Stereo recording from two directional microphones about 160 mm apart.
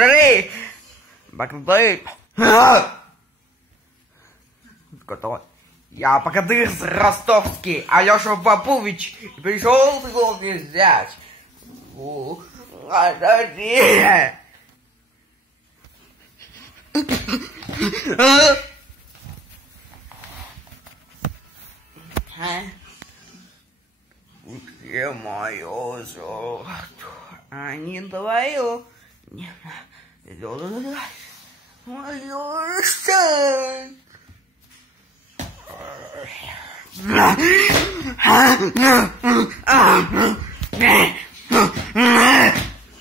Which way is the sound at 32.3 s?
15° right (ahead or behind).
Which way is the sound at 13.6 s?
Centre (ahead or behind).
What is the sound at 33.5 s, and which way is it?
Speech, 10° right (ahead or behind).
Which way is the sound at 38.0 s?
20° left (ahead or behind).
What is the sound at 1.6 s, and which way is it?
Speech, 20° left (ahead or behind).